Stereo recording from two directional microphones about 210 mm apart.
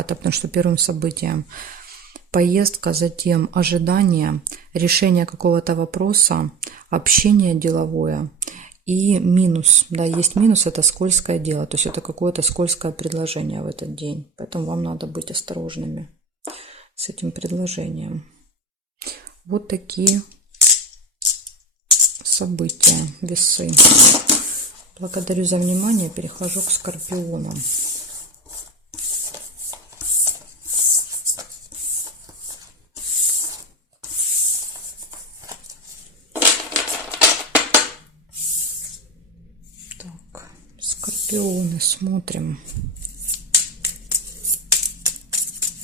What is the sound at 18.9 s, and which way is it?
Speech, 45° right (ahead or behind).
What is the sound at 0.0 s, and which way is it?
Speech, 50° right (ahead or behind).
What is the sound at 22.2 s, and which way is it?
Music, 50° right (ahead or behind).